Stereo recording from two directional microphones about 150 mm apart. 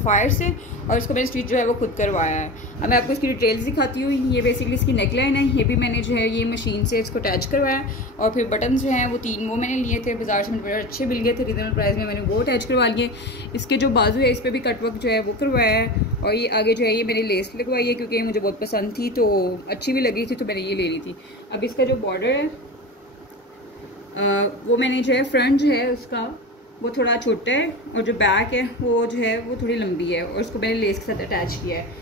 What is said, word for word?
Fire से, और इसको मैंने स्टिच जो है वो खुद करवाया है। अब मैं आपको इसकी डिटेल्स दिखाती हूँ। ये बेसिकली इसकी नेकलाइन है, ये भी मैंने जो है ये मशीन से इसको अटैच करवाया, और फिर बटन जो हैं वो तीन वो मैंने लिए थे बाजार से, मुझे बड़े अच्छे मिल गए थे रिजनेबल प्राइस में, मैंने वो अटैच करवा लिए। इसके जो बाजू है इस पर भी कटवर्क जो है वो करवाया है, और ये आगे जो है ये मैंने लेस लगवाई है क्योंकि मुझे बहुत पसंद थी, तो अच्छी भी लगी थी तो मैंने ये ले ली थी। अब इसका जो बॉर्डर है आ, वो मैंने जो है फ्रंट जो है उसका वो थोड़ा छोटा है, और जो बैक है वो जो है वो थोड़ी लंबी है, और उसको मैंने लेस के साथ अटैच किया है।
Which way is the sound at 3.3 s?
90° left.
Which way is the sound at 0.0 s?
55° left (ahead or behind).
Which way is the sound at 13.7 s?
90° left.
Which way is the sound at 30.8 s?
90° left.